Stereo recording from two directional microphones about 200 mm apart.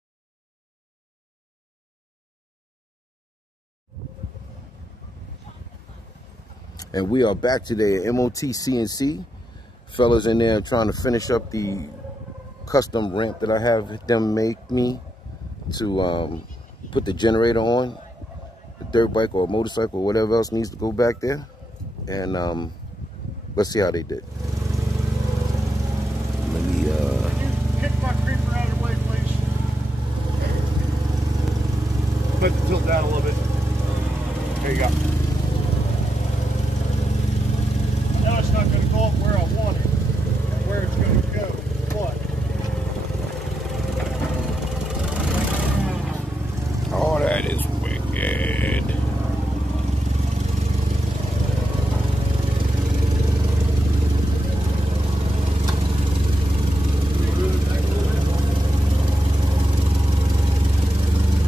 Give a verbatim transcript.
And we are back today at M O T C N C. Fellas in there trying to finish up the custom ramp that I have them make me to um, put the generator on. A dirt bike or a motorcycle or whatever else needs to go back there. And um, let's see how they did. Let me uh kick my creeper out of the way, please. Put the tilt down a little bit. There you go. Now it's not going to go up where I want it, where it's going to go. What? Oh, that is wicked.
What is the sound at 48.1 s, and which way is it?
Grunt, 10° left (ahead or behind).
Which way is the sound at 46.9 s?
5° left (ahead or behind).